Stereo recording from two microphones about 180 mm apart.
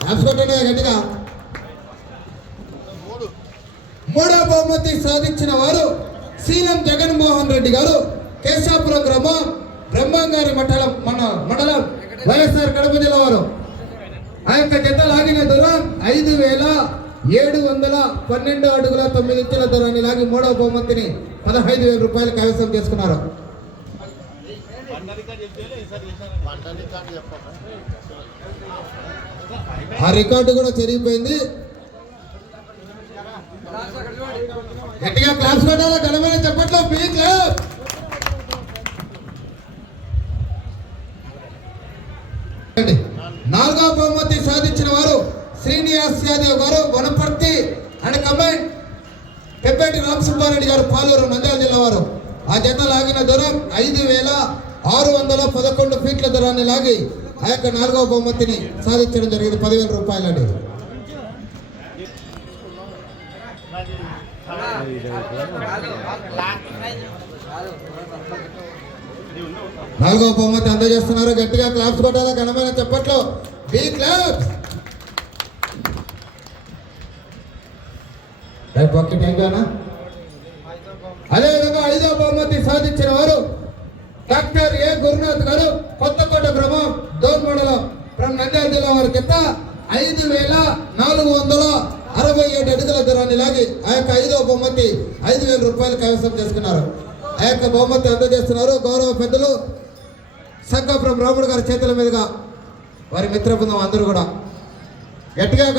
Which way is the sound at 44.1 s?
70° left (ahead or behind).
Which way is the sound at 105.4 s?
70° left (ahead or behind).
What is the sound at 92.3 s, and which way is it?
A man's voice, 75° left (ahead or behind).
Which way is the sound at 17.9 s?
70° left (ahead or behind).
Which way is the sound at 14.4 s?
70° left (ahead or behind).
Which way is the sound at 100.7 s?
70° left (ahead or behind).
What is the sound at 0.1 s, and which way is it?
A man's voice, 70° left (ahead or behind).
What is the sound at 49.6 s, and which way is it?
A man's voice, 70° left (ahead or behind).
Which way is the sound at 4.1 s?
75° left (ahead or behind).